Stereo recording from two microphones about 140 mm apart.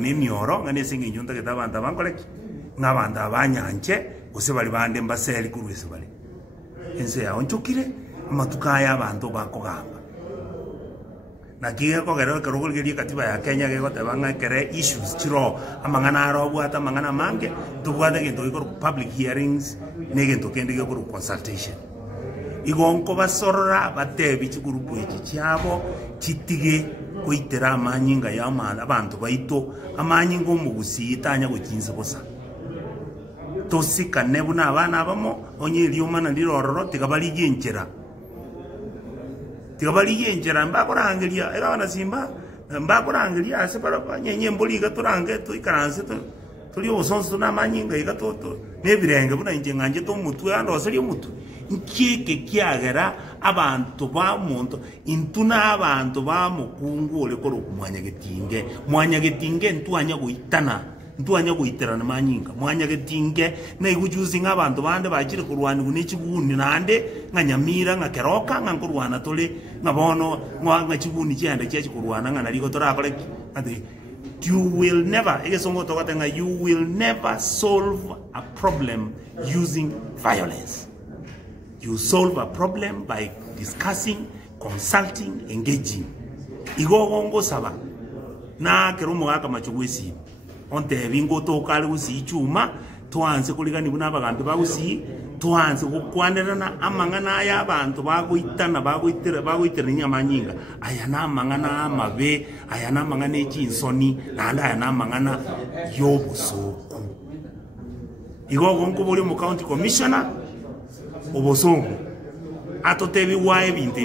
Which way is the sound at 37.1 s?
20° right (ahead or behind).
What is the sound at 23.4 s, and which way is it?
A man's voice, 5° right (ahead or behind).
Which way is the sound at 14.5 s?
20° right (ahead or behind).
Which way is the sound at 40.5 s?
5° right (ahead or behind).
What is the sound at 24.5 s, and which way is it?
A man's voice, 30° right (ahead or behind).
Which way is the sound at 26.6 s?
25° right (ahead or behind).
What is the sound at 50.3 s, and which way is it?
A man's voice, centre (ahead or behind).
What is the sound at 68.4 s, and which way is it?
A man's voice, 5° right (ahead or behind).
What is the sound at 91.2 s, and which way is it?
A man's voice, 5° right (ahead or behind).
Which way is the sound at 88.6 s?
5° right (ahead or behind).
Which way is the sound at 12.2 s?
Centre (ahead or behind).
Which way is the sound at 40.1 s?
30° right (ahead or behind).